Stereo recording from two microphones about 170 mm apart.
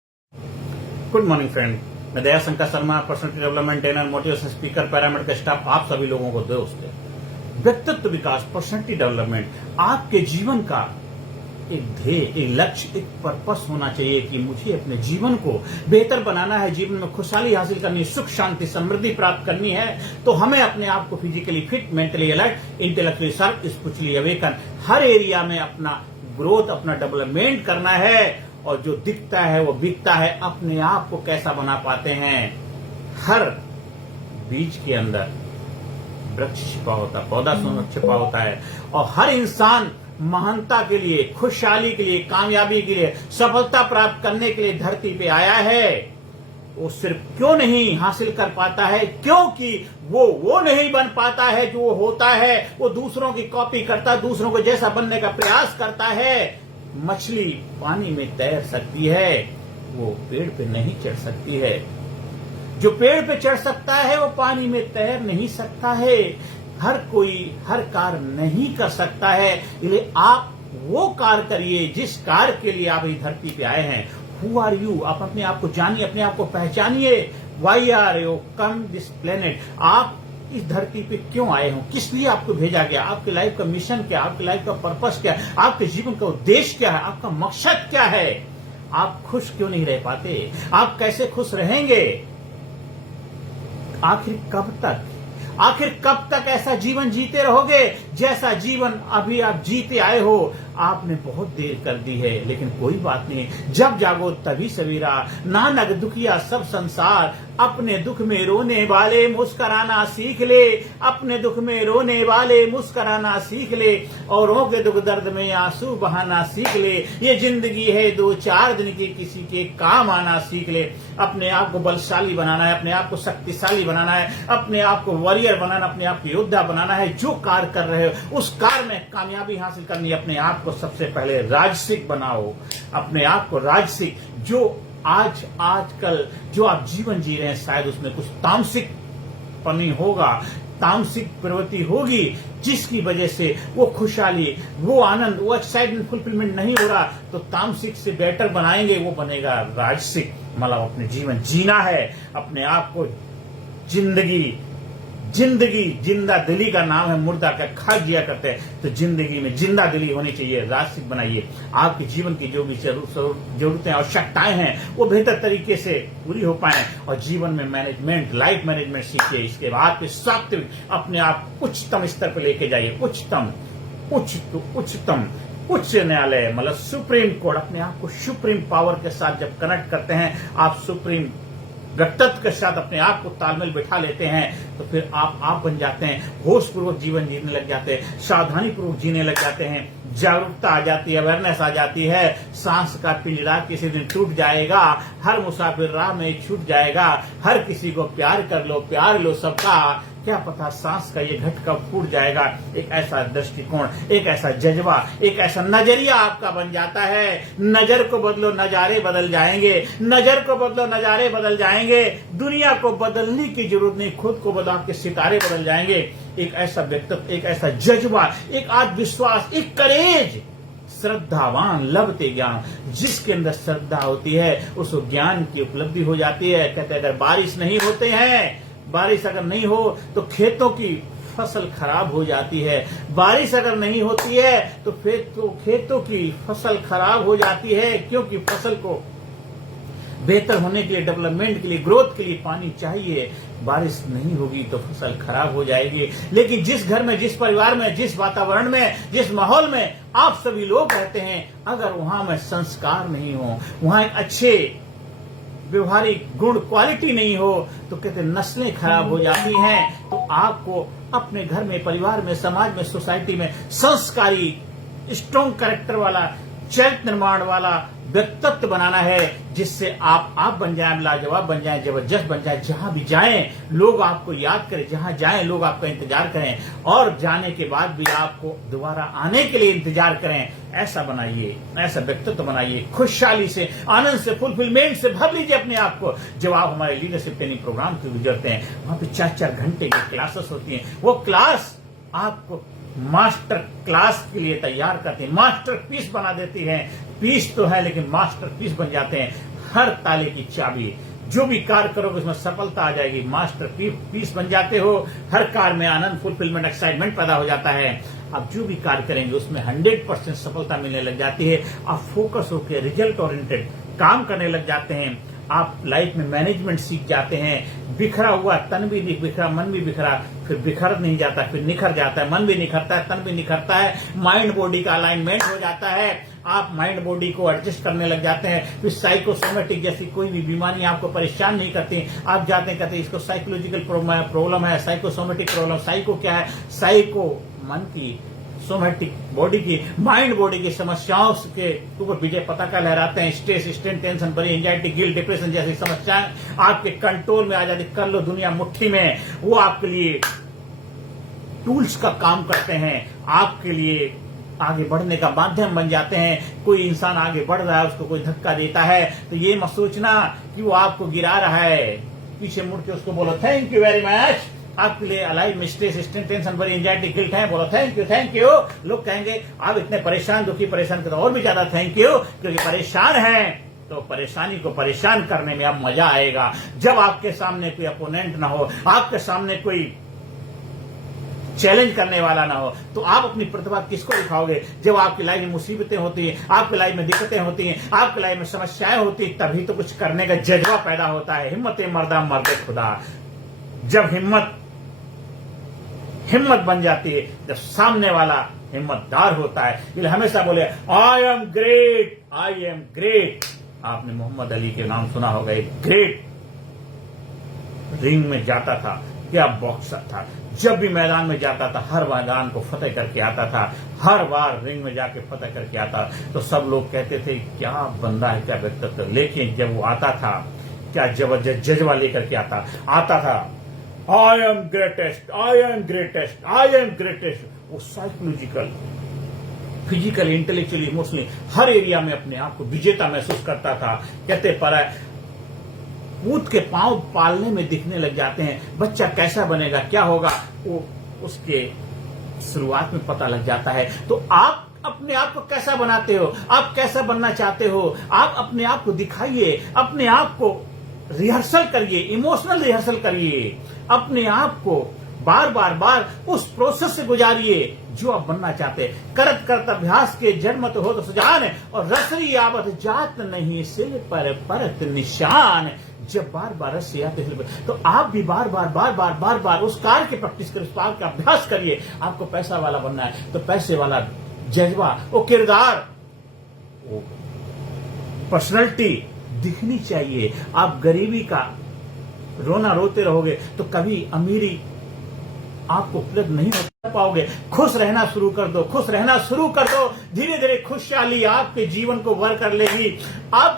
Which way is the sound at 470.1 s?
20° right (ahead or behind).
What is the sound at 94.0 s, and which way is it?
Speech, 20° right (ahead or behind).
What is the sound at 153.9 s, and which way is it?
A man's voice, 20° right (ahead or behind).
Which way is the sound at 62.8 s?
20° right (ahead or behind).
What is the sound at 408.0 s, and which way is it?
A man's voice, 20° right (ahead or behind).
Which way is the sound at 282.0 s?
20° right (ahead or behind).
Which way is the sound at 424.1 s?
20° right (ahead or behind).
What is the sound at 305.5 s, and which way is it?
Speech, 20° right (ahead or behind).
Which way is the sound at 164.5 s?
20° right (ahead or behind).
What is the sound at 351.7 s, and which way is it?
A man's voice, 20° right (ahead or behind).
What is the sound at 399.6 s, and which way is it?
A man's voice, 20° right (ahead or behind).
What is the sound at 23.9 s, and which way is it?
A man's voice, 20° right (ahead or behind).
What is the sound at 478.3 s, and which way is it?
Speech, 20° right (ahead or behind).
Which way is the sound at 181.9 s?
20° right (ahead or behind).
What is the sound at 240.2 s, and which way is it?
A man's voice, 20° right (ahead or behind).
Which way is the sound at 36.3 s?
20° right (ahead or behind).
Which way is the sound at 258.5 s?
20° right (ahead or behind).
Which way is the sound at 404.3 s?
20° right (ahead or behind).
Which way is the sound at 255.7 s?
20° right (ahead or behind).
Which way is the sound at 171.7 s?
20° right (ahead or behind).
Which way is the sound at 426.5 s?
20° right (ahead or behind).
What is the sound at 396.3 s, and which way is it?
Speech, 20° right (ahead or behind).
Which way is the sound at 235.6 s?
20° right (ahead or behind).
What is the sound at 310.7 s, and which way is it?
Speech, 20° right (ahead or behind).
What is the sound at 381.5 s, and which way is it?
A man's voice, 20° right (ahead or behind).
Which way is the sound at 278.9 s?
20° right (ahead or behind).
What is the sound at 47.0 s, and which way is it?
Speech, 15° right (ahead or behind).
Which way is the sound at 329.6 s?
20° right (ahead or behind).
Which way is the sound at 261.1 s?
20° right (ahead or behind).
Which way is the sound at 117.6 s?
20° right (ahead or behind).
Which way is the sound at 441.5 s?
15° right (ahead or behind).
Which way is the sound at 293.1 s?
20° right (ahead or behind).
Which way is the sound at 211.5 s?
20° right (ahead or behind).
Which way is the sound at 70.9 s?
20° right (ahead or behind).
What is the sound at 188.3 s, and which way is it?
Speech, 20° right (ahead or behind).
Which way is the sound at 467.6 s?
15° right (ahead or behind).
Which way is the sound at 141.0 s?
20° right (ahead or behind).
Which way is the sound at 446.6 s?
20° right (ahead or behind).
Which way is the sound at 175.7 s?
20° right (ahead or behind).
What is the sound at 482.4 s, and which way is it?
Speech, 20° right (ahead or behind).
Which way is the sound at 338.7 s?
20° right (ahead or behind).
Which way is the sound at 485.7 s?
20° right (ahead or behind).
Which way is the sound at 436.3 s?
20° right (ahead or behind).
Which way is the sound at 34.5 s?
20° right (ahead or behind).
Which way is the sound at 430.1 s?
20° right (ahead or behind).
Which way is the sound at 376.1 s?
20° right (ahead or behind).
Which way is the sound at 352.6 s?
20° right (ahead or behind).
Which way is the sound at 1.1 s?
20° right (ahead or behind).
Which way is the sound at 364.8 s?
20° right (ahead or behind).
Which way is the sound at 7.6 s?
20° right (ahead or behind).